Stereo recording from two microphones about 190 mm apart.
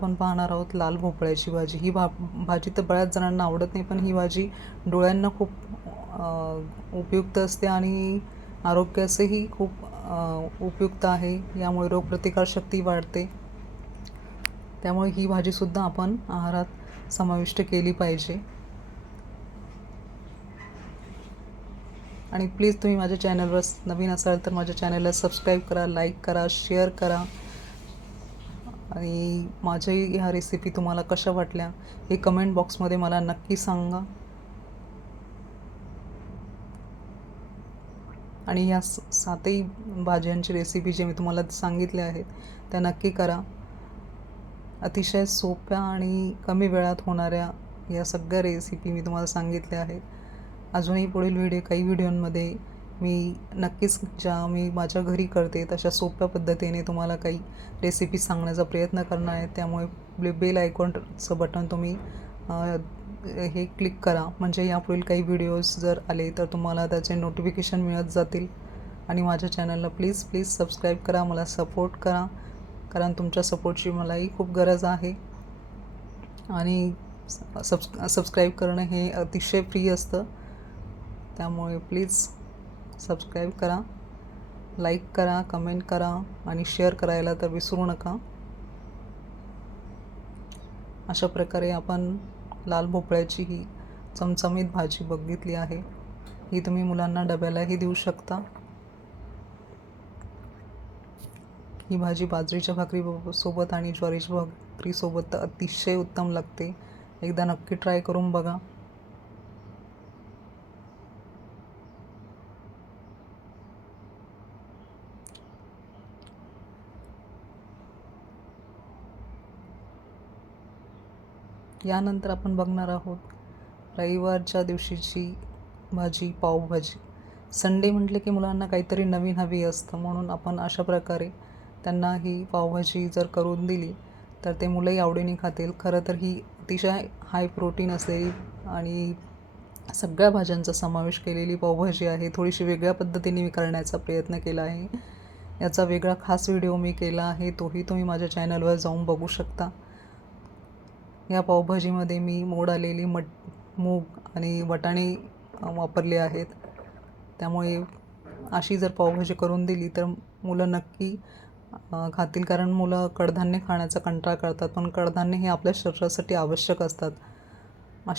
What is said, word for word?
आपण पाहणार आहोत लाल भोपळ्याची भाजी. ही भा भाजी तर बऱ्याच जणांना आवडत नाही, पण ही भाजी डोळ्यांना खूप उपयुक्त असते आणि आरोग्यासही खूप उपयुक्त आहे. यामुळे रोगप्रतिकारशक्ती वाढते, त्यामुळे ही भाजीसुद्धा आपण आहारात समाविष्ट केली पाहिजे. आणि प्लीज तुम्ही माझ्या चॅनलवर नवीन असाल तर माझ्या चॅनलला सबस्क्राईब करा, लाईक करा, शेअर करा. आणि माझ्याही ह्या रेसिपी तुम्हाला कशा वाटल्या हे कमेंट बॉक्समध्ये मला नक्की सांगा. आणि ह्या सातही भाज्यांची रेसिपी जे मी तुम्हाला सांगितल्या आहेत त्या नक्की करा. अतिशय सोप्या आणि कमी वेळात होणाऱ्या या सगळ्या रेसिपी मी तुम्हाला सांगितल्या आहेत. अजूनही पुढील व्हिडिओ काही व्हिडिओंमध्ये मी नक्कीच ज्या मी माझ्या घरी करते तशा सोप्या पद्धतीने तुम्हाला काही रेसिपी सांगण्याचा प्रयत्न करणार आहे. त्यामुळे बेल आयकॉनचं बटन तुम्ही हे क्लिक करा, म्हणजे यापुढील काही व्हिडिओज जर आले तर तुम्हाला त्याचे नोटिफिकेशन मिळत जातील. आणि माझ्या चॅनलला प्लीज प्लीज सबस्क्राईब करा, मला सपोर्ट करा, कारण तुमच्या सपोर्टची मलाही खूप गरज आहे. आणि सबस् सबस्क्राईब करणं हे अतिशय फ्री असतं, त्यामुळे प्लीज सबस्क्राईब करा, लाईक करा, कमेंट करा आणि शेअर करायला तर विसरू नका. अशा प्रकारे आपण लाल भोपळ्याची ही चमचमीत भाजी बघितली आहे. ही तुम्ही मुलांना डब्यालाही देऊ शकता. ही भाजी बाजरीच्या भाकरीसोबत आणि ज्वारीच्या भाकरीसोबत तर अतिशय उत्तम लागते. एकदा नक्की ट्राय करून बघा. यानंतर आपण बघणार आहोत रविवारच्या दिवशीची भाजी, पावभाजी. संडे म्हटले की मुलांना काहीतरी नवीन हवी असतं, म्हणून आपण अशा प्रकारे त्यांना ही पावभाजी जर करून दिली तर ते मुलंही आवडीने खातील. खरं तर ही अतिशय हाय प्रोटीन असलेली आणि सगळ्या भाज्यांचा समावेश केलेली पावभाजी आहे. थोडीशी वेगळ्या पद्धतीने मी करण्याचा प्रयत्न केला आहे. याचा वेगळा खास व्हिडिओ मी केला आहे, तोही तुम्ही माझ्या चॅनलवर जाऊन बघू शकता. या पावभाजीमध्ये मी मोड आलेली मट मूग आणि वाटाणे वापरले आहेत. त्यामुळे अशी जर पावभाजी करून दिली तर मुलं नक्की खातील, कारण मुलं कडधान्य खाण्याचा कंटाळा करतात, पण कडधान्य हे आपल्या शरीरासाठी आवश्यक असतात. अशी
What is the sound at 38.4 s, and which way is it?
A woman's voice, 20° right (ahead or behind).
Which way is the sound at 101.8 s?
15° right (ahead or behind).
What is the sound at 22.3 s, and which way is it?
A woman's voice, 20° right (ahead or behind).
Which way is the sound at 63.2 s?
15° right (ahead or behind).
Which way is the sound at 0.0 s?
20° right (ahead or behind).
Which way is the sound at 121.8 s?
20° right (ahead or behind).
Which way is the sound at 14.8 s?
20° right (ahead or behind).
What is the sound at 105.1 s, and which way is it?
A woman's voice, 15° right (ahead or behind).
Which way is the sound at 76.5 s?
20° right (ahead or behind).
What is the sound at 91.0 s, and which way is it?
A woman's voice, 15° right (ahead or behind).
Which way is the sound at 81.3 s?
15° right (ahead or behind).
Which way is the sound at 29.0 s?
20° right (ahead or behind).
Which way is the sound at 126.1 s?
15° right (ahead or behind).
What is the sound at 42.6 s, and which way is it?
Speech, 15° right (ahead or behind).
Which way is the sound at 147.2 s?
20° right (ahead or behind).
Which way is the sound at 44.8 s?
15° right (ahead or behind).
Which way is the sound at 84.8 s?
15° right (ahead or behind).